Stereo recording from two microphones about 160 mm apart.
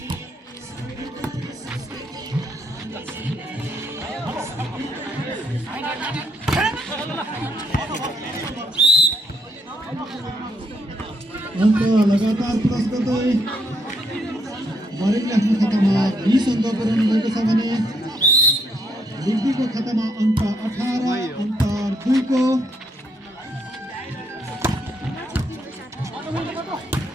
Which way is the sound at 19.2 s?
20° right (ahead or behind).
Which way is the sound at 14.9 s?
20° right (ahead or behind).